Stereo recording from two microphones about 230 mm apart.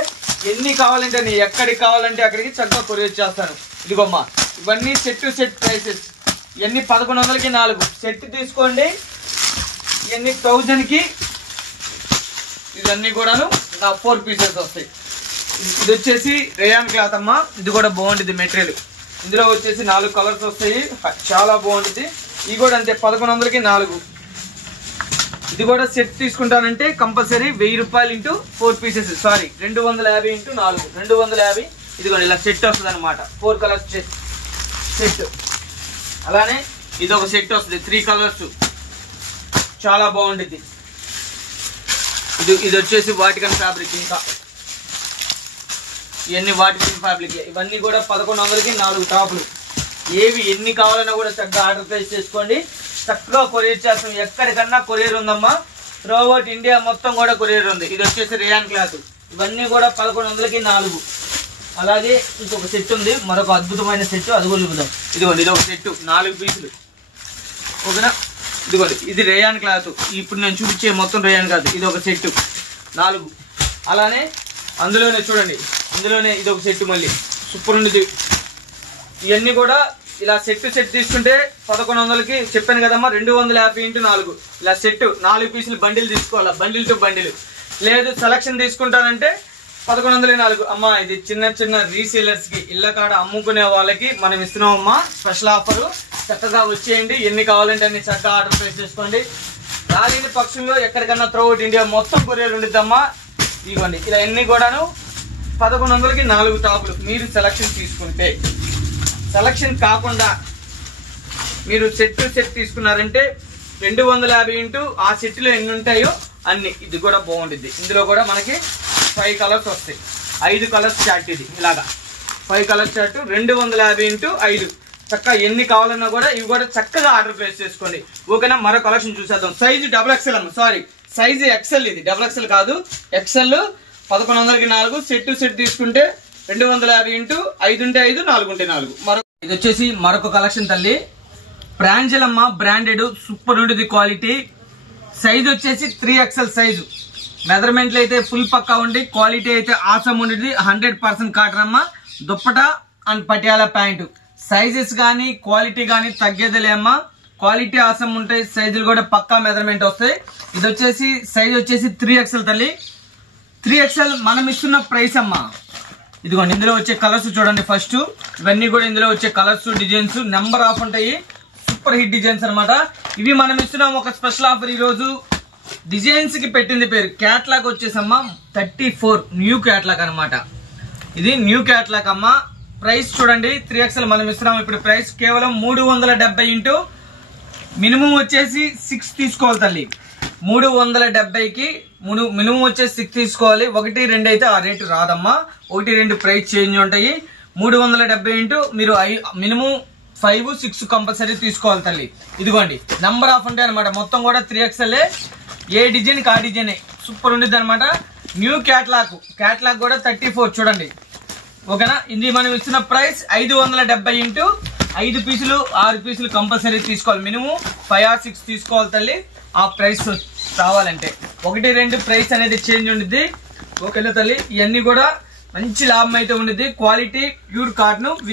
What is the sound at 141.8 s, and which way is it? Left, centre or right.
Speech, centre.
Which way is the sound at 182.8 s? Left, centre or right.
Centre.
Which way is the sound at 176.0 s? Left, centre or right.
Centre.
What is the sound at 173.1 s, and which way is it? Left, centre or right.
Speech, centre.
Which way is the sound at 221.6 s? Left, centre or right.
Centre.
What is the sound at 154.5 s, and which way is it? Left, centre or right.
Speech, centre.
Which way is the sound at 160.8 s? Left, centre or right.
Centre.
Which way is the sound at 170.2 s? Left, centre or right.
Centre.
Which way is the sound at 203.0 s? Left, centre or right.
Right.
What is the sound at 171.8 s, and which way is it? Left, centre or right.
Speech, centre.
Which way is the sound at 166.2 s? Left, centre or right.
Centre.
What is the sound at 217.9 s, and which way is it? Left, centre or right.
Speech, centre.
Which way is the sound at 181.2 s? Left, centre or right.
Centre.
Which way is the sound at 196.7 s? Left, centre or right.
Centre.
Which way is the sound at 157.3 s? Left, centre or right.
Centre.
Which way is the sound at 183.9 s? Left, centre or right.
Centre.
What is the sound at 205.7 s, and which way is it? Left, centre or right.
Speech, centre.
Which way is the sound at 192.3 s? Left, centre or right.
Centre.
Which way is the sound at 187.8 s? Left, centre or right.
Centre.